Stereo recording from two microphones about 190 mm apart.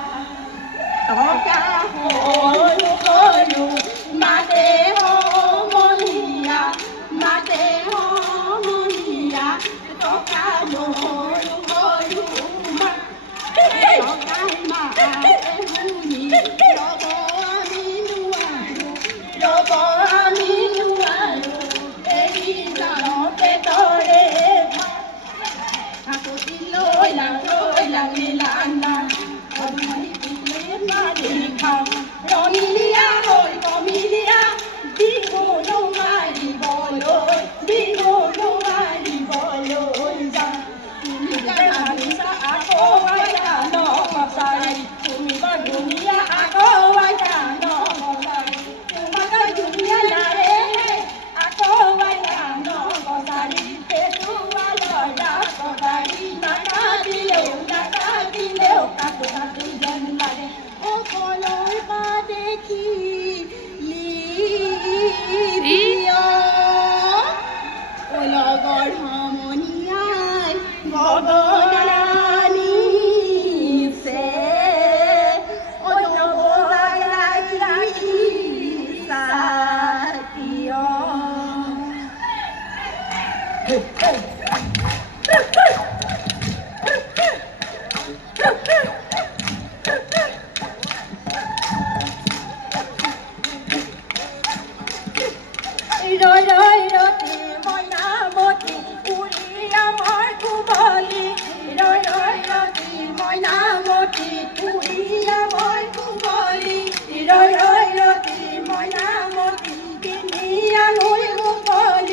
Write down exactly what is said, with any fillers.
cha hồ yu ma te ho monia ma te ho monia to ca mo yu yu ma to ca ma e hu ni yo bo ni nu a yo bo ni nu a e ni na no te to re a ko ti loi la loi la ni la na Familia, hoy familia, digo no mai di bolo, digo no mai di bolo, ya. Mi cara bisa aku wajah no masai, mi dunia aku wajah no masai, maka dunia lare, aku wajah no masai, itu wajah masai, nak dia, nak dia, aku tak jangan lare. Koloi ba dekhi liya ola garhamoniya gogonani se ola gogonani satiya rồi rồi rồi tìm mọi na một uri amor kubali rồi rồi rồi tìm mọi na một uri amor kubali rồi rồi rồi tìm mọi na một kini amor kubali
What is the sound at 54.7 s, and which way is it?
Carnatic music, 30° left (ahead or behind).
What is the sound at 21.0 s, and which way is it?
Child singing, 30° left (ahead or behind).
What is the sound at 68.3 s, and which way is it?
Speech, 35° left (ahead or behind).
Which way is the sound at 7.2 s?
25° left (ahead or behind).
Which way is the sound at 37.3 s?
35° left (ahead or behind).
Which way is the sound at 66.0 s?
30° left (ahead or behind).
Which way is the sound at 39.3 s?
70° left (ahead or behind).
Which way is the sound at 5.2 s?
30° left (ahead or behind).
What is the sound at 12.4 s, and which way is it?
Sewing machine, 30° left (ahead or behind).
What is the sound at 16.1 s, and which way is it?
Music, 30° left (ahead or behind).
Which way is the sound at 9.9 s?
30° left (ahead or behind).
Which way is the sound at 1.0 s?
35° left (ahead or behind).